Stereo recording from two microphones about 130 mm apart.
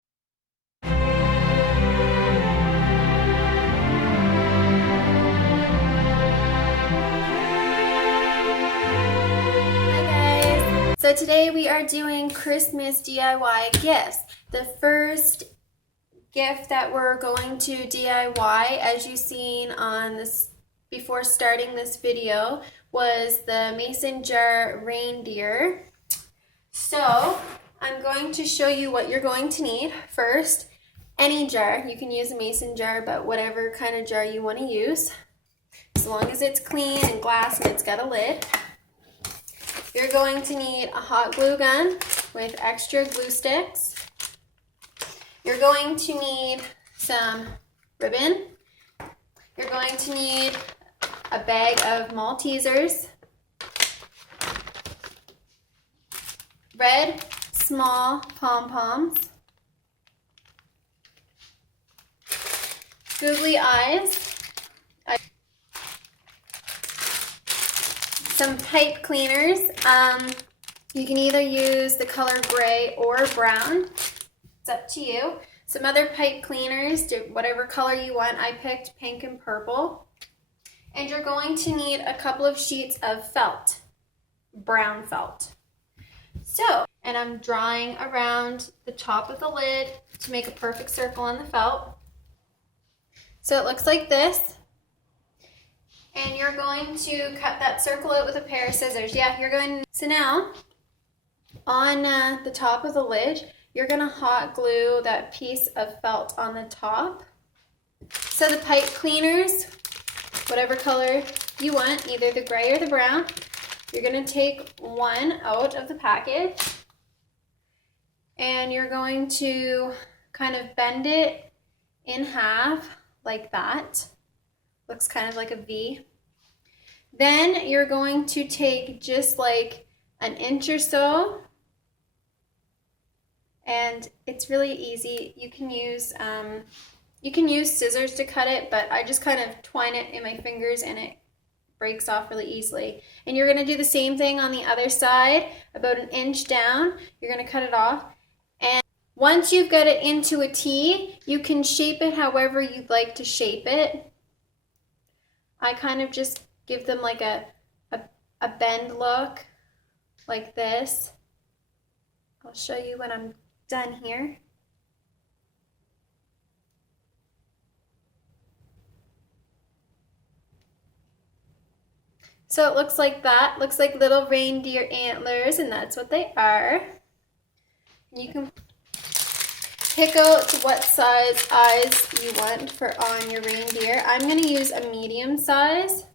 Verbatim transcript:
So today we are doing Christmas D I Y gifts. The first gift that we're going to D I Y, as you've seen on this before starting this video, was the mason jar reindeer. So I'm going to show you what you're going to need. First, any jar. You can use a mason jar, but whatever kind of jar you want to use, as long as it's clean and glass and it's got a lid. You're going to need a hot glue gun with extra glue sticks. You're going to need some ribbon. You're going to need a bag of Maltesers, red small pom-poms, googly eyes, some pipe cleaners. Um, you can either use the color gray or brown. It's up to you. Some other pipe cleaners, do whatever color you want. I picked pink and purple. And you're going to need a couple of sheets of felt, brown felt. So, and I'm drawing around the top of the lid to make a perfect circle on the felt. So it looks like this. And you're going to cut that circle out with a pair of scissors. Yeah, you're going. So now, on uh, the top of the lid, you're going to hot glue that piece of felt on the top. So the pipe cleaners, whatever color you want, either the gray or the brown, you're going to take one out of the package. And you're going to kind of bend it in half like that. Looks kind of like a V. Then you're going to take just like an inch or so, and it's really easy. You can use um, you can use scissors to cut it, but I just kind of twine it in my fingers and it breaks off really easily. And you're going to do the same thing on the other side, about an inch down. You're going to cut it off. And once you've got it into a T, you can shape it however you'd like to shape it. I kind of just give them like a, a, a bend look, like this. I'll show you when I'm done here. So it looks like that. Looks like little reindeer antlers, and that's what they are. And you can pick out what size eyes you want for on your reindeer. I'm going to use a medium size.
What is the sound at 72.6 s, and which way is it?
A woman's voice, 25° left (ahead or behind).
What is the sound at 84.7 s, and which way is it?
A woman's voice, 20° left (ahead or behind).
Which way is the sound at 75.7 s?
25° left (ahead or behind).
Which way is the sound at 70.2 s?
5° right (ahead or behind).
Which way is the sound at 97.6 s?
20° left (ahead or behind).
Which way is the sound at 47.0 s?
25° left (ahead or behind).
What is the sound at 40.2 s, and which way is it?
A woman's voice, 25° left (ahead or behind).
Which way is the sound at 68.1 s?
25° left (ahead or behind).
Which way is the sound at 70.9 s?
25° left (ahead or behind).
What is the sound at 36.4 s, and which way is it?
A woman's voice, 20° left (ahead or behind).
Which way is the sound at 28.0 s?
20° left (ahead or behind).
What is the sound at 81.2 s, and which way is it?
A woman's voice, 25° left (ahead or behind).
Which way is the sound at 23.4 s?
25° left (ahead or behind).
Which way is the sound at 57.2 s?
5° left (ahead or behind).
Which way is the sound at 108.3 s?
30° left (ahead or behind).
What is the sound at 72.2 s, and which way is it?
Speech, 10° left (ahead or behind).